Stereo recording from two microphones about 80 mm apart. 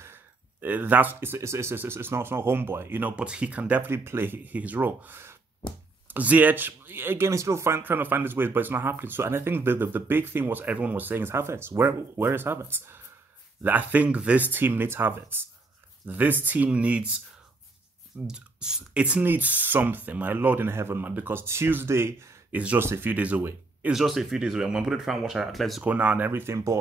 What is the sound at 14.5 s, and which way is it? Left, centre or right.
Speech, right.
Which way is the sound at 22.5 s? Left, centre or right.
Centre.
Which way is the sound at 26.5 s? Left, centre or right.
Right.